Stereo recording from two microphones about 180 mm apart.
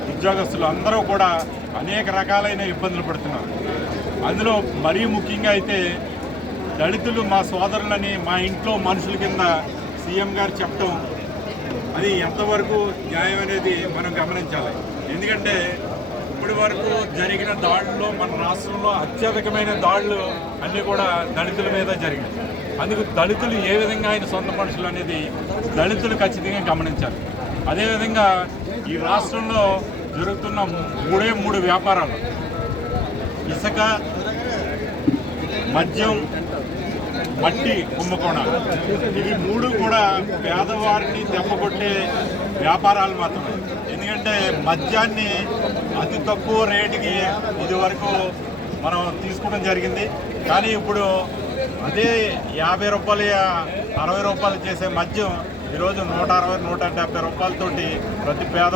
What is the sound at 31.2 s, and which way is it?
A man's voice, centre (ahead or behind).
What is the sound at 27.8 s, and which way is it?
A man's voice, 5° right (ahead or behind).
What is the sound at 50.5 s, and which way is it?
Speech, centre (ahead or behind).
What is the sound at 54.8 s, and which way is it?
Speech, centre (ahead or behind).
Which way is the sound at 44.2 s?
Centre (ahead or behind).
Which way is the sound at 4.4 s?
5° right (ahead or behind).